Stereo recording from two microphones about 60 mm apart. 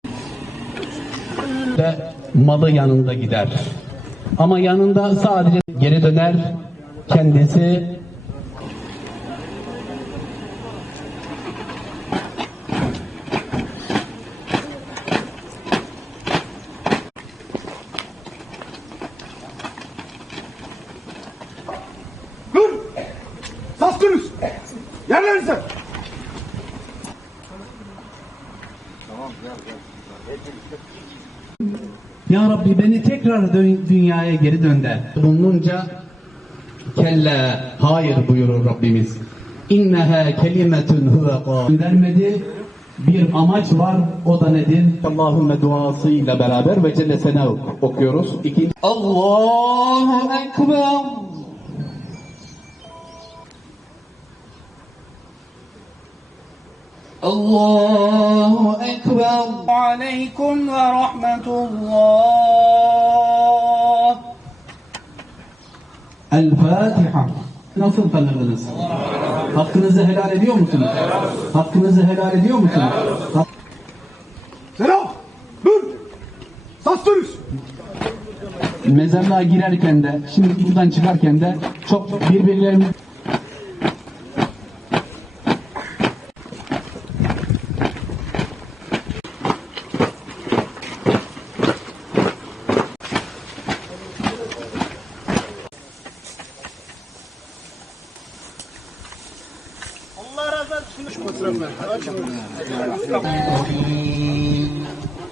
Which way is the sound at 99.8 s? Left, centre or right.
Centre.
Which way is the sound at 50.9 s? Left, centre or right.
Centre.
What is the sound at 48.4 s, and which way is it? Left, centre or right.
A man's voice, left.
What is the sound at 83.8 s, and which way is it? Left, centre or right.
Vehicle, centre.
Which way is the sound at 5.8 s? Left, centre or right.
Left.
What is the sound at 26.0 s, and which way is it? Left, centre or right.
Vehicle, centre.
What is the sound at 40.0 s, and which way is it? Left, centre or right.
A man's voice, left.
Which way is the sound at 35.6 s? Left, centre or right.
Left.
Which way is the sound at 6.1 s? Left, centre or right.
Left.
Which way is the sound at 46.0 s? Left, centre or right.
Left.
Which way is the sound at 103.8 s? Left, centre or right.
Right.